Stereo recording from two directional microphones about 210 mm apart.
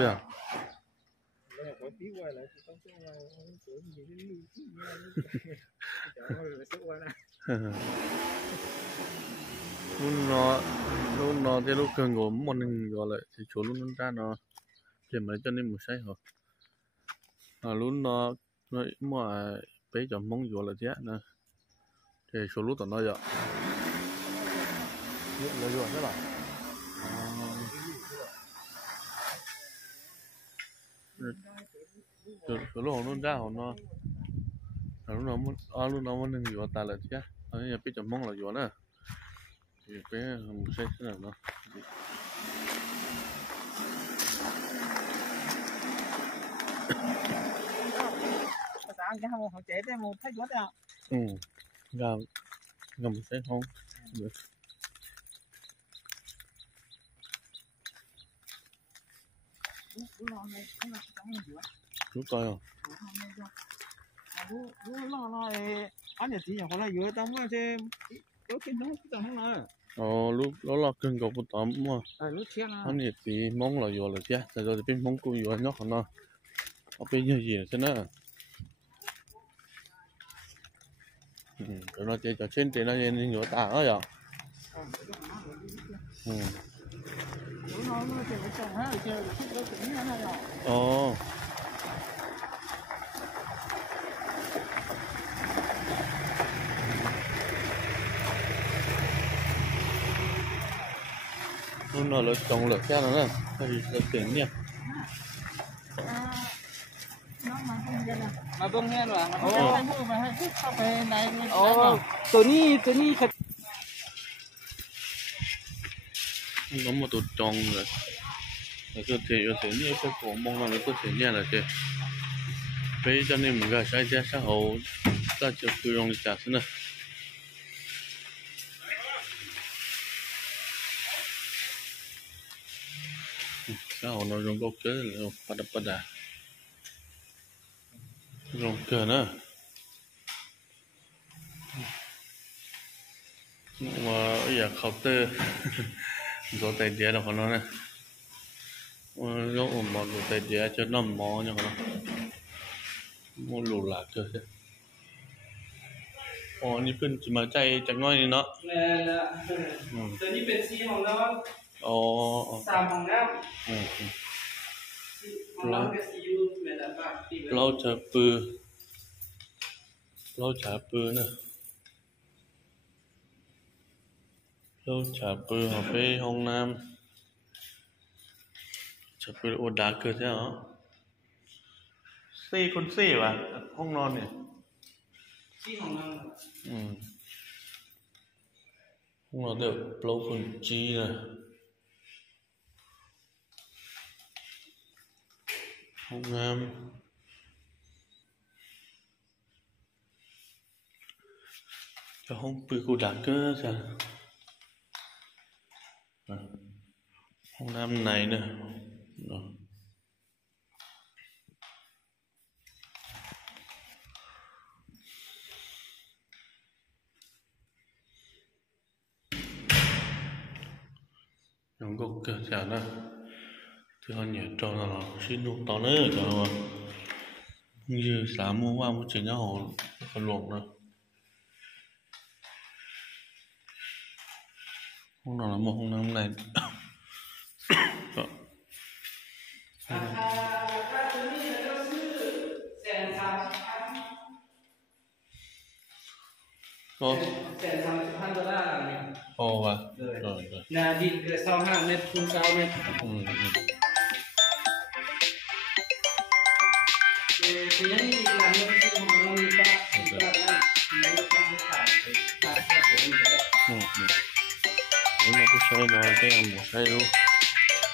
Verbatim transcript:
à? Lúc nó lúc nó cái lúc cường gồm một mình gọi lại thì chỗ lúc nó ra nó chuyển mấy cho nên một say rồi à lúc nó nó mà bé chọn mong gọi là thế nè thì số lúc tao nói vậy là rồi thế nào số lúc nó ra nó lúc nó muốn à lúc nó muốn đừng gọi ta là thế ở nhà bé chọn mong là gọi nè thì bé một say thế nào nó cái không họ chạy tới một thấy quá à ừ rồi ngầm sẽ không được chú coi không chú lo lo anh chỉ là họ là vừa tao mới xem có cái nó tao không nói ờ lúc đó là cưng cầu một tấm mà anh thì mong là vừa là chứ tại rồi bên mong cô vừa nhóc nó ở bên như gì thế nữa nó chơi trò trên thì nó nhìn ngửa tà đó rồi. Ồ. Nó là trồng lợn ra nó nè, thì là tiền nha. Mà bông nghe rồi à? Ồ, tụi ní, tụi ní thật. Có một tụi tròn rồi. Là cơ thể, cơ thể ní, cái cổ mong là nó cơ thể nha là kìa. Bây cho nên mình gà sai ra xã hội, ta chưa cứ rong đi chạc thế này. Xã hội nó rong gốc kế là bắt đập bắt đà. Rong cơ nữa mà giờ khẩu tư rồi tay đĩa đâu có nó nè nó ổn một tay đĩa cho nó mò nha nó mua lù lạc cơ chứ ồ như bên chỉ mà chạy chẳng ngon như nó từ như bên xíของnó ồ sàmของน้ำเราจะปืนเราจะปืนนะเราจะปืนเอาไปห้องน้ำจะปืนโอดาเกิดใช่ไหมสี่คนสี่ว่ะห้องนอนเนี่ยสี่ห้องนอนอืมห้องนอนเดี๋ยวปลุกคนจีนะห้องน้ำจะห้องปืนกูดักก็ใช่ห้องน้ำไหนเนี่ยยังก็เกิดจากนะที่เขาเนี่ยจอเราชิ้นลูกตอนนี้จอเราnhư sáng mua qua một chuyện nhau còn luộc nữa hôm nào là một hôm năm này ồ ồ à rồi rồi là đi sau hàng lên phun cao lên thì những cái làm như thế mà nó đi qua thì là lấy cái cái thải thì thải theo của mình đấy. Ừ. Nếu mà tôi xây rồi cái em một xây luôn.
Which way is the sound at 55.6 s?
25° left (ahead or behind).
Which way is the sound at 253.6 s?
40° left (ahead or behind).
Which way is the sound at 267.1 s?
45° left (ahead or behind).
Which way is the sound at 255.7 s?
40° left (ahead or behind).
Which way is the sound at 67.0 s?
50° left (ahead or behind).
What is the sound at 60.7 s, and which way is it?
Speech, 5° left (ahead or behind).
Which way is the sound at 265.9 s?
45° left (ahead or behind).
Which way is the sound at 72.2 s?
55° left (ahead or behind).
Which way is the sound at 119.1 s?
25° right (ahead or behind).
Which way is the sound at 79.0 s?
10° left (ahead or behind).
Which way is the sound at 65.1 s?
20° left (ahead or behind).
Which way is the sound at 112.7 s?
35° left (ahead or behind).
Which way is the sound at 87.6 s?
15° left (ahead or behind).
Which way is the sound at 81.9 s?
20° right (ahead or behind).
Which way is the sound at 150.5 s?
5° right (ahead or behind).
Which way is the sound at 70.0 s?
20° right (ahead or behind).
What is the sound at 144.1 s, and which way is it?
Speech, 10° right (ahead or behind).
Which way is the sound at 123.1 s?
15° right (ahead or behind).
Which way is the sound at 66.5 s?
40° left (ahead or behind).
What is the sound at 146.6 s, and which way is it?
Speech, 5° right (ahead or behind).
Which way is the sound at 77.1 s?
30° right (ahead or behind).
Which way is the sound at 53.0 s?
25° right (ahead or behind).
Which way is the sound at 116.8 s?
10° right (ahead or behind).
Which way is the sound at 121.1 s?
10° right (ahead or behind).